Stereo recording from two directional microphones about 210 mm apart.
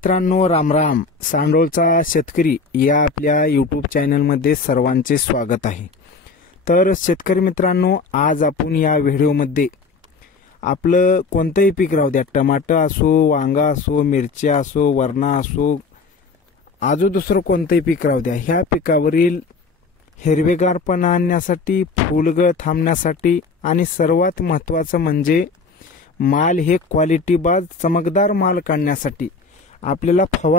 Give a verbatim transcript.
मित्रांनो राम राम, सांडोळचा शेतकरी या आपल्या यूट्यूब चॅनलमध्ये सर्वांचे स्वागत आहे। तर शेतकरी मित्रांनो, आज आपण या व्हिडिओमध्ये आपलं कोणतंही पीक राहू द्या, टमाटर असो, वांगा असो, मिरच्या असो, वरणा असो, अजून दुसरं कोणतंही पीक राहू द्या, ह्या पिकावरील हिरवेगारपणा आणण्यासाठी, फुलगळ थांबण्यासाठी आणि सर्वात महत्त्वाचं म्हणजे माल हे क्वालिटीबाज चमकदार माल काढण्यासाठी आपल्याला फवार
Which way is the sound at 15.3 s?
35° left (ahead or behind).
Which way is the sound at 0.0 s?
40° left (ahead or behind).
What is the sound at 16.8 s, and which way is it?
Speech, 40° left (ahead or behind).